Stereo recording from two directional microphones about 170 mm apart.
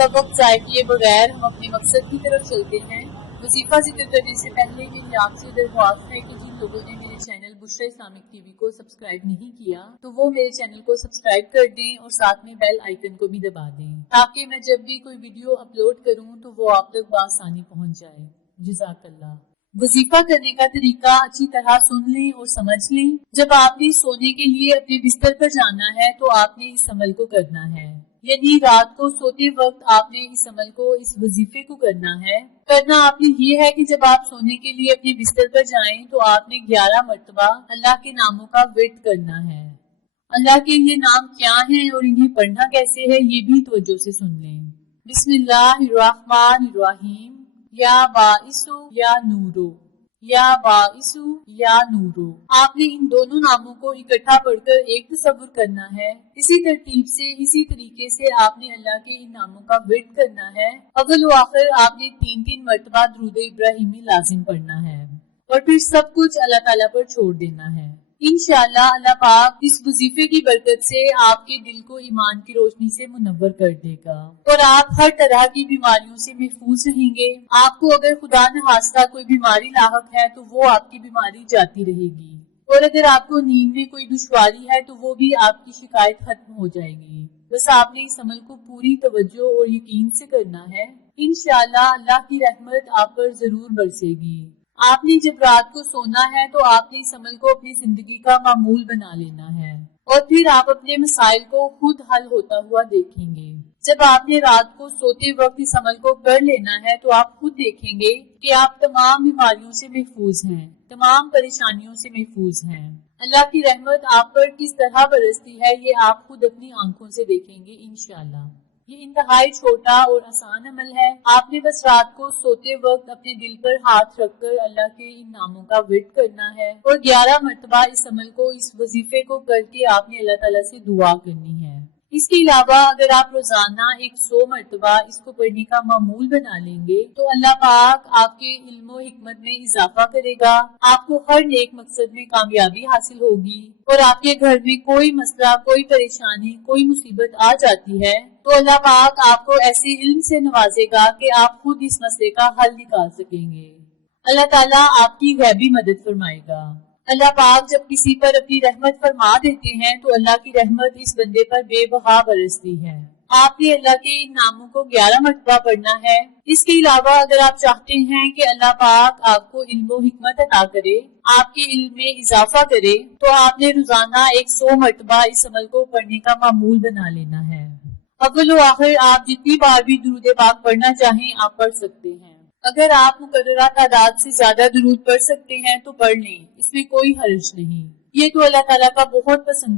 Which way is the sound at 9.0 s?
30° left (ahead or behind).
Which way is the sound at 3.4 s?
30° left (ahead or behind).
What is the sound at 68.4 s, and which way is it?
Speech, 30° left (ahead or behind).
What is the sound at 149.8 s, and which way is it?
A woman's voice, 35° left (ahead or behind).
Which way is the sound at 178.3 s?
40° left (ahead or behind).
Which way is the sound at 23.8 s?
35° left (ahead or behind).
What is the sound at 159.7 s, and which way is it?
A woman's voice, 35° left (ahead or behind).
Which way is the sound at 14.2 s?
30° left (ahead or behind).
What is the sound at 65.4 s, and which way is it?
Speech, 30° left (ahead or behind).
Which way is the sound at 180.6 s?
40° left (ahead or behind).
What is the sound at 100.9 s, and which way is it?
A woman's voice, 30° left (ahead or behind).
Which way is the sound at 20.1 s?
35° left (ahead or behind).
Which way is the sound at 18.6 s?
30° left (ahead or behind).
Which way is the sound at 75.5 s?
30° left (ahead or behind).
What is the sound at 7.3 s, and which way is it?
A woman's voice, 30° left (ahead or behind).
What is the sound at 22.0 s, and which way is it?
Music, 35° left (ahead or behind).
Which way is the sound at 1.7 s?
35° left (ahead or behind).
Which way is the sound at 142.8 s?
35° left (ahead or behind).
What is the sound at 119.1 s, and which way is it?
A woman's voice, 30° left (ahead or behind).